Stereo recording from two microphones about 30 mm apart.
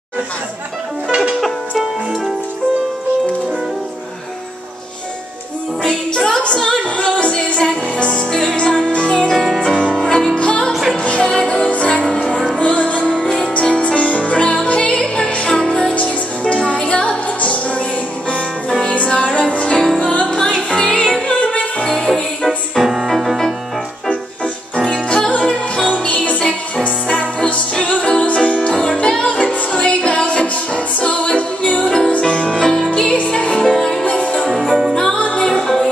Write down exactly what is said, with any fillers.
Raindrops on roses and whiskers on kittens, brown coffee kettles and warm woolen mittens, brown paper handkerchiefs tied up in string. These are a few of my favorite things. Cream-colored ponies and crisp apple strudels, doorbells and sleigh bells and schnitzel with noodles, monkeys that fly with the moon on.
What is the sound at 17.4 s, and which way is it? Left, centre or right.
Music, left.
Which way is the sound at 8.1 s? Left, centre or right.
Centre.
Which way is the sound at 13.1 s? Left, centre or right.
Centre.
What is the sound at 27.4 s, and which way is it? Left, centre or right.
Music, left.